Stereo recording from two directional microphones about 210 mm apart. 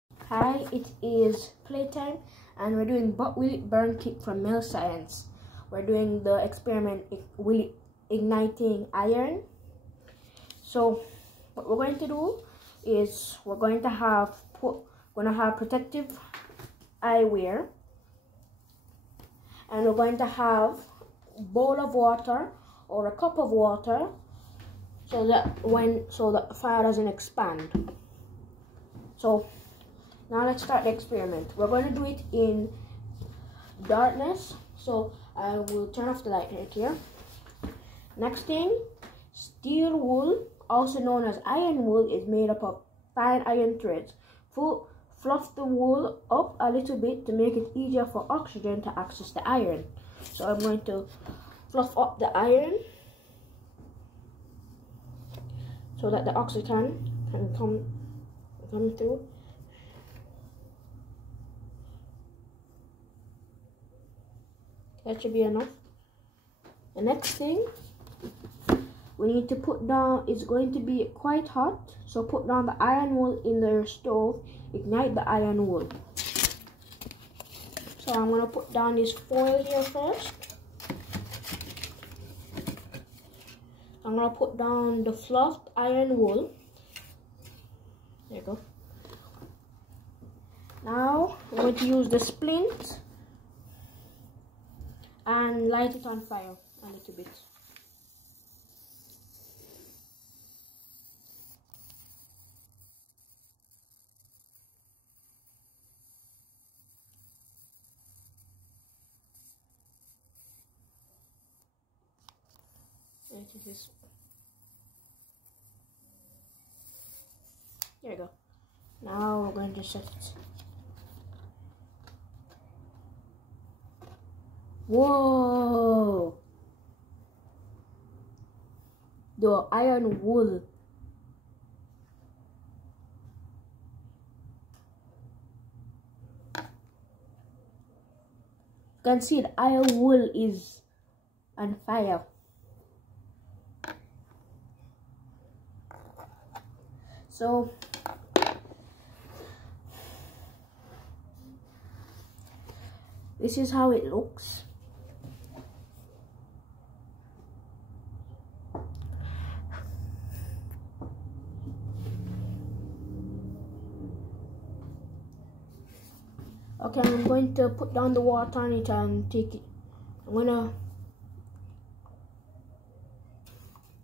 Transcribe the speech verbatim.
Hi, it is playtime and we're doing But Will It Burn Kick from Mel Science. We're doing the experiment, will it igniting iron. So what we're going to do is we're going to have put going to have protective eyewear, and we're going to have a bowl of water or a cup of water so that when so that the fire doesn't expand. So now let's start the experiment. We're going to do it in darkness, so I will turn off the light right here. Next thing, steel wool, also known as iron wool, is made up of fine iron threads. Fluff the wool up a little bit to make it easier for oxygen to access the iron. So I'm going to fluff up the iron so that the oxygen can come, come through. That should be enough. The next thing we need to put down, it's going to be quite hot, so put down the iron wool in the stove, ignite the iron wool. So I'm going to put down this foil here first. I'm going to put down the fluffed iron wool. There you go. Now I'm going to use the splint and light it on fire a little bit. There you go. Now we're going to set it. Whoa! The iron wool. You can see the iron wool is on fire. So this is how it looks. Okay, I'm going to put down the water on it and take it. I'm gonna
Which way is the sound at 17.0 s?
10° left (ahead or behind).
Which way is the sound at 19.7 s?
15° left (ahead or behind).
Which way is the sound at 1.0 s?
5° left (ahead or behind).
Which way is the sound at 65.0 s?
20° left (ahead or behind).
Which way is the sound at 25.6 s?
25° left (ahead or behind).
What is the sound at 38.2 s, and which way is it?
Speech, 10° left (ahead or behind).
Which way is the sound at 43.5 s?
10° left (ahead or behind).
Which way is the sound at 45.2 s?
10° left (ahead or behind).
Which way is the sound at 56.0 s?
20° left (ahead or behind).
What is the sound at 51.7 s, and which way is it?
A woman's voice, 20° left (ahead or behind).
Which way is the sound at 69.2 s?
10° left (ahead or behind).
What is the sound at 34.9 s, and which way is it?
Speech, 25° left (ahead or behind).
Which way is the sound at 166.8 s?
15° left (ahead or behind).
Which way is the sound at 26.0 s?
15° left (ahead or behind).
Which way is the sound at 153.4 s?
10° right (ahead or behind).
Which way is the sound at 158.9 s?
30° left (ahead or behind).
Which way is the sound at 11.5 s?
10° left (ahead or behind).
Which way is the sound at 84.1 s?
25° left (ahead or behind).